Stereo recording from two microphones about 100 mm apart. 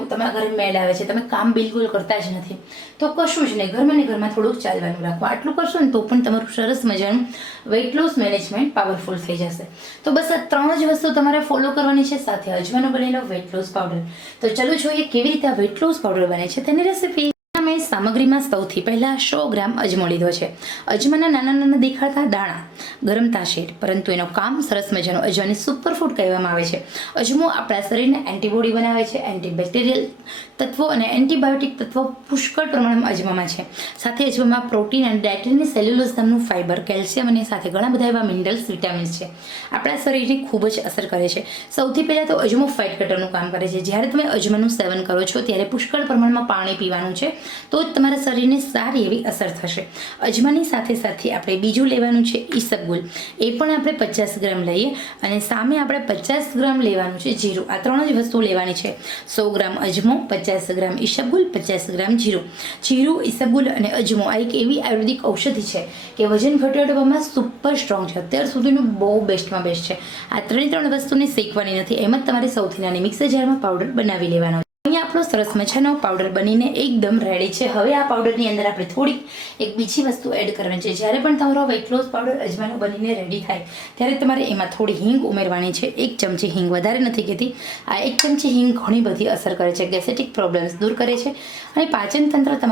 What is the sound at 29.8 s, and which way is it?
A woman's voice, 55° right (ahead or behind).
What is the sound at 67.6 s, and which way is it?
A woman's voice, 50° right (ahead or behind).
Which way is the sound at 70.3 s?
55° right (ahead or behind).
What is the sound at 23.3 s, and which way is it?
A woman's voice, 55° right (ahead or behind).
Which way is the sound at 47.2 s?
55° right (ahead or behind).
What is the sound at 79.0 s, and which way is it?
Speech, 30° left (ahead or behind).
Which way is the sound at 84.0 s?
50° right (ahead or behind).